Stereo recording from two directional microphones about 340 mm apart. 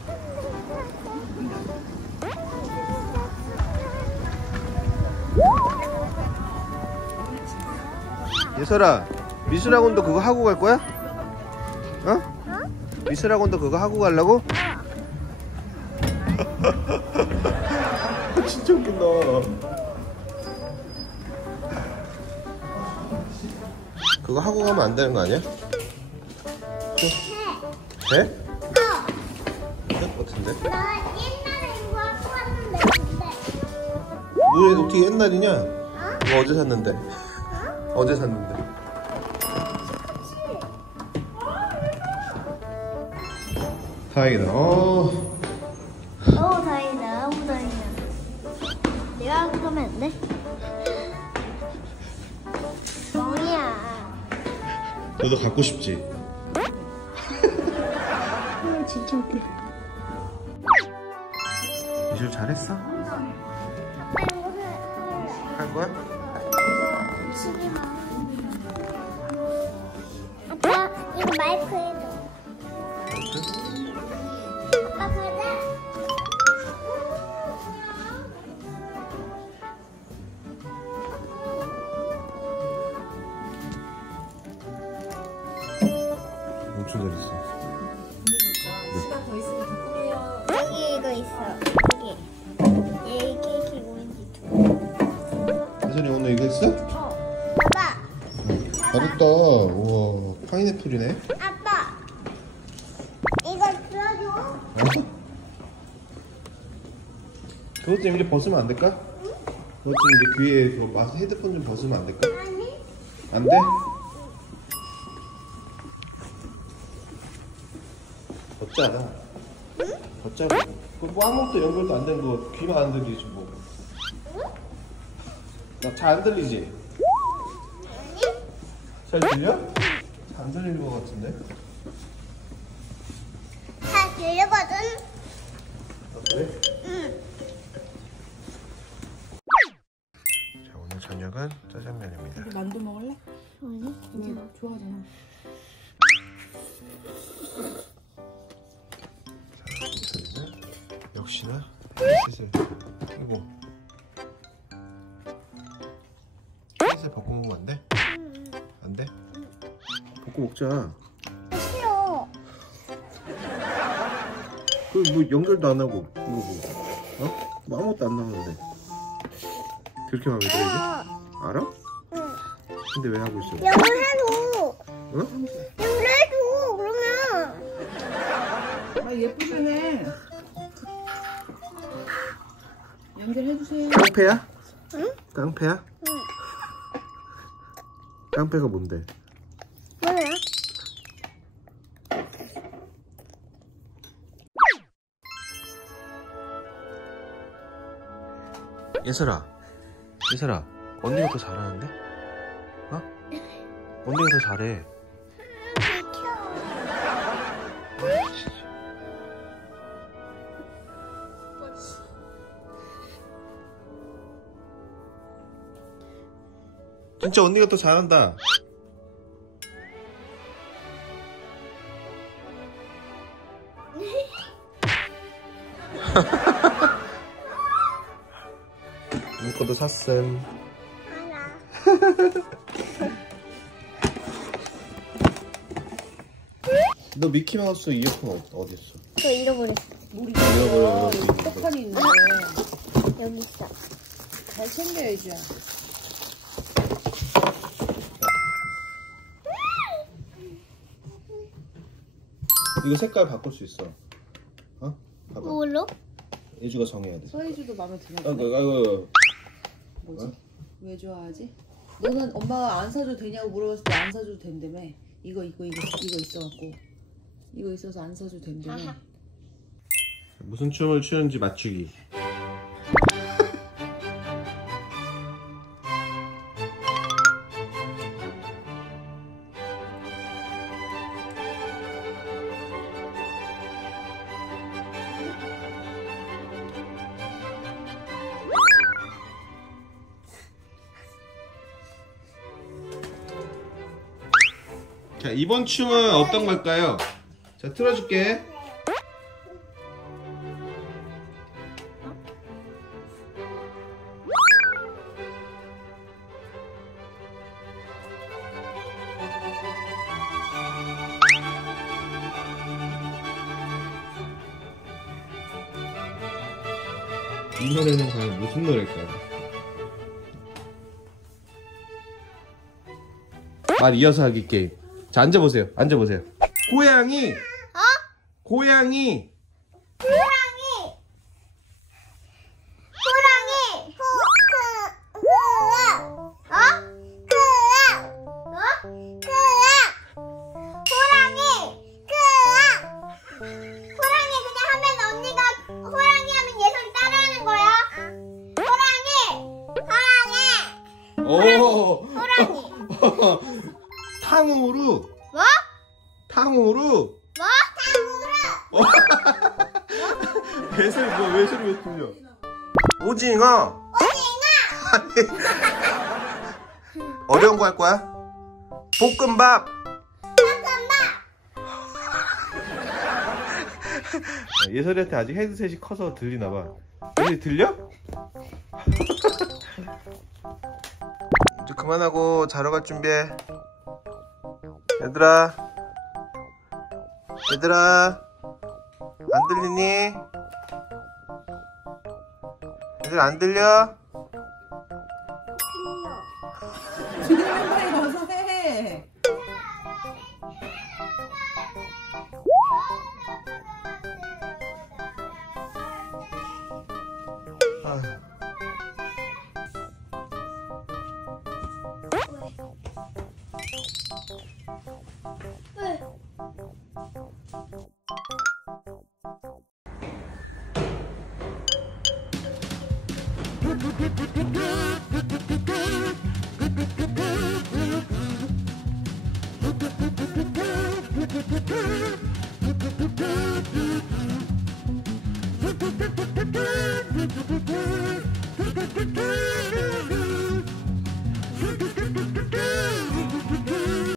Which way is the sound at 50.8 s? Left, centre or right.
Centre.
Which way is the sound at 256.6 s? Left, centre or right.
Centre.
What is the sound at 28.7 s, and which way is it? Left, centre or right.
Children playing, centre.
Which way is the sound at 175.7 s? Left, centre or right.
Centre.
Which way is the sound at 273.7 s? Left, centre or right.
Centre.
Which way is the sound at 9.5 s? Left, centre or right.
Centre.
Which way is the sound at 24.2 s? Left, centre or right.
Centre.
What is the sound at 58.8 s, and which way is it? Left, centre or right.
Music, centre.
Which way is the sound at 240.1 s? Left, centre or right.
Centre.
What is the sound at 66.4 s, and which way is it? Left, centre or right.
Music, centre.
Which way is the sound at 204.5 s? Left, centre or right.
Centre.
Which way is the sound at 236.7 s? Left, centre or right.
Centre.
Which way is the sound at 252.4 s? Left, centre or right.
Centre.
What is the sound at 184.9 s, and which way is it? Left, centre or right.
Bicycle bell, centre.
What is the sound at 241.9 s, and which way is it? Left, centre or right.
Speech, centre.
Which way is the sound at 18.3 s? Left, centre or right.
Centre.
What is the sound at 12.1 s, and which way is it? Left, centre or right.
Speech, centre.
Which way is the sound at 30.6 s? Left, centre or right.
Centre.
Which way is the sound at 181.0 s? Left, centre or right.
Centre.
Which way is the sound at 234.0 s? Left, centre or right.
Centre.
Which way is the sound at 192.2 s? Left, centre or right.
Centre.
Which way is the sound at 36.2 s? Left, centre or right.
Centre.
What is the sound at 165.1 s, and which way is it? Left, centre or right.
Speech, centre.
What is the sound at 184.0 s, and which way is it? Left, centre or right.
Speech, centre.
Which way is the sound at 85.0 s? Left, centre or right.
Centre.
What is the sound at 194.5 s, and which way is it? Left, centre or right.
Music, centre.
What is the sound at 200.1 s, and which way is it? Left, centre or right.
Music, centre.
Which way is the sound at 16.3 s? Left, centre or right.
Centre.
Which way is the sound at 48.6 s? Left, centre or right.
Centre.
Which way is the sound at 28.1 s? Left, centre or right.
Centre.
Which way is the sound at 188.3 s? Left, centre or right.
Centre.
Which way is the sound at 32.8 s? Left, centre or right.
Centre.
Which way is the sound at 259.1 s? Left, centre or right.
Centre.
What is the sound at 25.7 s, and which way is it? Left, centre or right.
Music, centre.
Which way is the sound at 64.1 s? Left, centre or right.
Centre.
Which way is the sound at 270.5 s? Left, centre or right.
Centre.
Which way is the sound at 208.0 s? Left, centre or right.
Centre.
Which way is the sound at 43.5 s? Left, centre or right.
Centre.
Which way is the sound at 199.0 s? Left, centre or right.
Centre.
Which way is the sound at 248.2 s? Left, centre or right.
Centre.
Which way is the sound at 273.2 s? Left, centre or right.
Centre.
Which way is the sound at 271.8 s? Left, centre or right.
Centre.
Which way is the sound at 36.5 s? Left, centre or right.
Centre.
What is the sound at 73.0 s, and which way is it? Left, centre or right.
Music, centre.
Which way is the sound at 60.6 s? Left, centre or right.
Centre.